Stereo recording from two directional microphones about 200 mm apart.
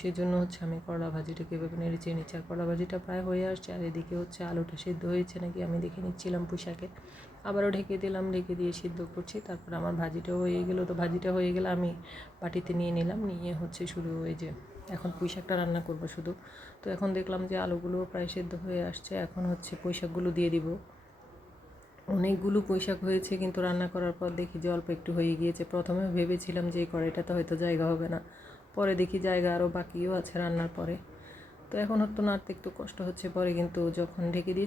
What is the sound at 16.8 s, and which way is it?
Speech, 5° left (ahead or behind).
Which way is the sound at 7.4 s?
Centre (ahead or behind).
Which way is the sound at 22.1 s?
10° left (ahead or behind).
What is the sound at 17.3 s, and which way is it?
Speech, 10° left (ahead or behind).